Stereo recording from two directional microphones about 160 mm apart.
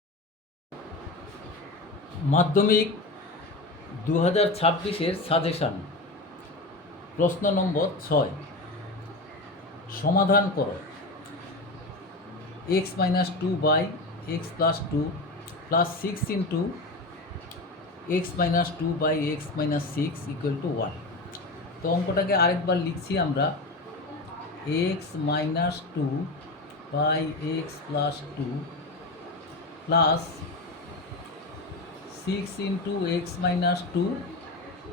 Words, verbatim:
মাধ্যমিক দু হাজার ছাব্বিশের সাজেশান প্রশ্ন নম্বর ছয়, সমাধান করো। X minus two by x plus two plus six into x minus two by x minus six equal to one. তো অঙ্কটাকে আরেকবার লিখছি আমরা, x minus two by x plus two plus six into x minus two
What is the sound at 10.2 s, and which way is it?
Speech, 65° left (ahead or behind).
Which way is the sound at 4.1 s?
45° left (ahead or behind).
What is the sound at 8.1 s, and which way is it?
Speech, 75° left (ahead or behind).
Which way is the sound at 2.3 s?
55° left (ahead or behind).